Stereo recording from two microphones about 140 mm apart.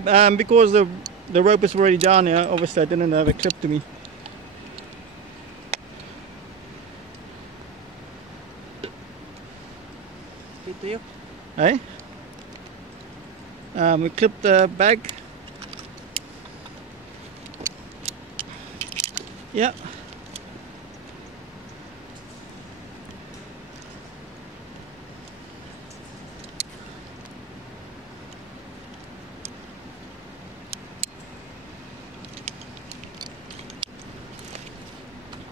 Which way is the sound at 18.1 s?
50° right (ahead or behind).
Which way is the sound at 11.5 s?
55° right (ahead or behind).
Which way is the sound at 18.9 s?
55° right (ahead or behind).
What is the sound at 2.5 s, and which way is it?
Speech, 45° right (ahead or behind).